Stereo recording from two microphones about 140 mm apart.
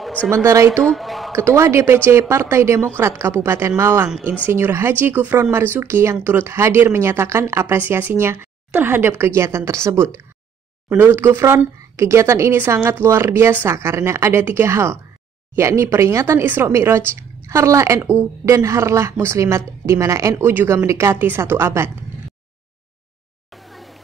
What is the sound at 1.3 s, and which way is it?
A woman's voice, 20° right (ahead or behind).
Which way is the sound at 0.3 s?
20° right (ahead or behind).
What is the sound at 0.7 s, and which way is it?
Speech, 5° left (ahead or behind).